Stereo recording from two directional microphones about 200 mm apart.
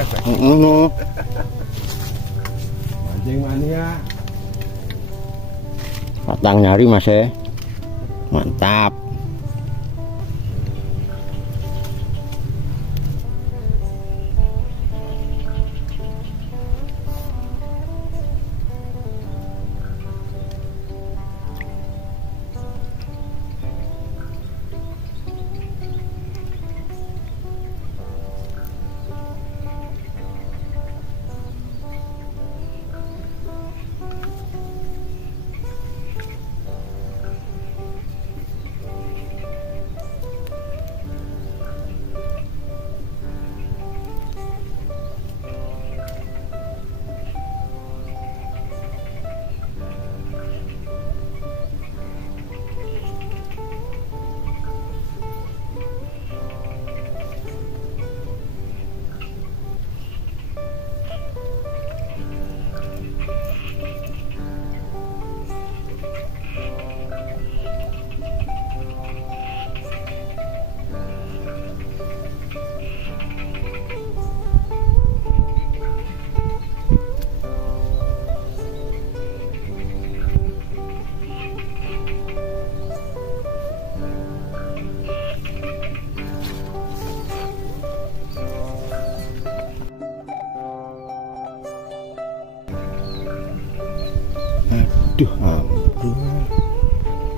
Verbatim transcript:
Ngono. Mancing mania. Patang nyari Mas ya. Mantap. Aduh, ampun.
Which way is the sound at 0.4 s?
45° left (ahead or behind).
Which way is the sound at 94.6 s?
35° left (ahead or behind).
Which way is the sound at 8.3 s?
40° left (ahead or behind).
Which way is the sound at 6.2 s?
25° left (ahead or behind).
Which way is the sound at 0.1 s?
30° left (ahead or behind).